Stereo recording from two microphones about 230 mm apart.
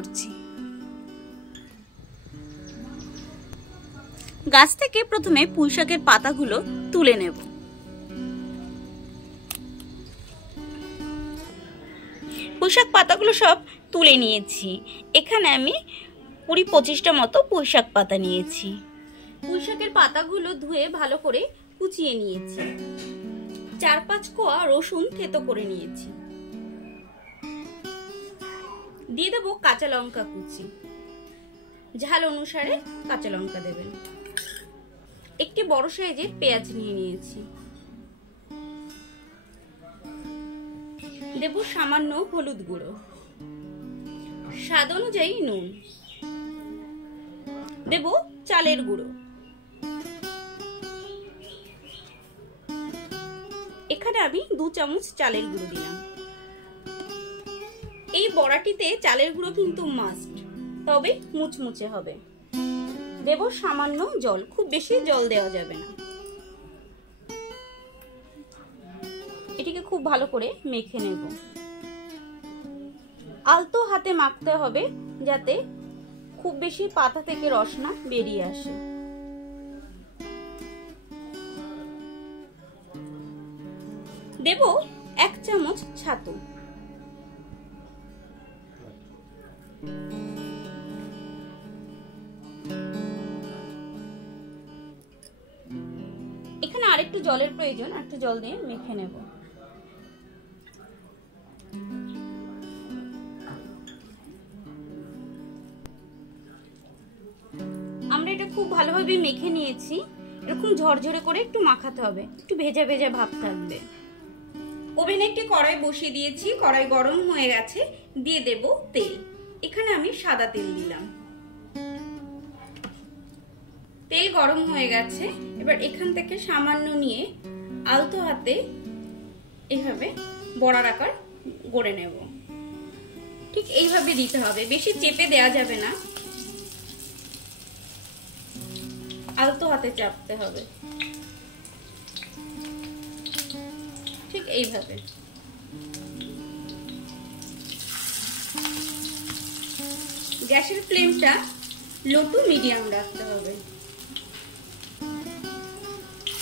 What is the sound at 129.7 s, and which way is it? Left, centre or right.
A woman's voice, right.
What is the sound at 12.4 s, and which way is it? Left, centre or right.
A woman's voice, centre.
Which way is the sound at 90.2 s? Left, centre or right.
Right.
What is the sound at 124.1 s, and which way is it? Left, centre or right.
A woman's voice, right.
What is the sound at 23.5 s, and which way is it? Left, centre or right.
Speech, right.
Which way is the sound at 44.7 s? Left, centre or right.
Right.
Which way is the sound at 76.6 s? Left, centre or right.
Centre.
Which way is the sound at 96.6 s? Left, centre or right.
Right.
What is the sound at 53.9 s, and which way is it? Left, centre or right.
A woman's voice, right.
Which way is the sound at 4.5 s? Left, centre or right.
Centre.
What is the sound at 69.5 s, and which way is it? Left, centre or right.
Speech, right.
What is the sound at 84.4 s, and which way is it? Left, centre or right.
Music, right.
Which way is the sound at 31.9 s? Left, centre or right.
Right.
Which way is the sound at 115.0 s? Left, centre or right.
Right.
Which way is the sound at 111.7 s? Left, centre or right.
Right.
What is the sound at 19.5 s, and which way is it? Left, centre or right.
A woman's voice, right.